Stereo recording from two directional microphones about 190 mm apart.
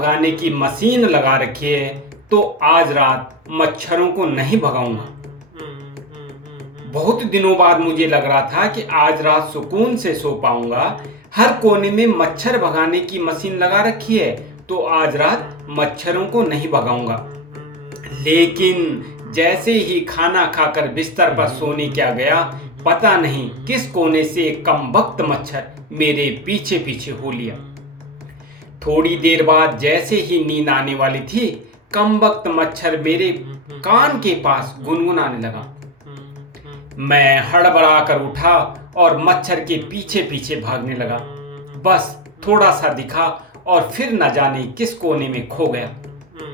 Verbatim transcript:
भगाने की मशीन लगा रखी है तो आज रात मच्छरों को नहीं भगाऊंगा। बहुत दिनों बाद मुझे लग रहा था कि आज रात सुकून से सो पाऊंगा। हर कोने में मच्छर भगाने की मशीन लगा रखी है तो आज रात मच्छरों को नहीं भगाऊंगा। लेकिन जैसे ही खाना खाकर बिस्तर पर सोने क्या गया, पता नहीं किस कोने से एक कमबख्त मच्छर मेरे पीछे पीछे हो लिया। थोड़ी देर बाद जैसे ही नींद आने वाली थी, कमबख्त मच्छर मेरे कान के पास गुनगुनाने लगा। मैं हड़बड़ा कर उठा और मच्छर के पीछे पीछे भागने लगा। बस थोड़ा सा दिखा और फिर न जाने किस कोने में खो गया।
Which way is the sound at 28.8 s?
50° right (ahead or behind).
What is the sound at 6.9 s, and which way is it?
Speech, 50° right (ahead or behind).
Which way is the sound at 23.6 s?
50° right (ahead or behind).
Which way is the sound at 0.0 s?
50° right (ahead or behind).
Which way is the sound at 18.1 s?
50° right (ahead or behind).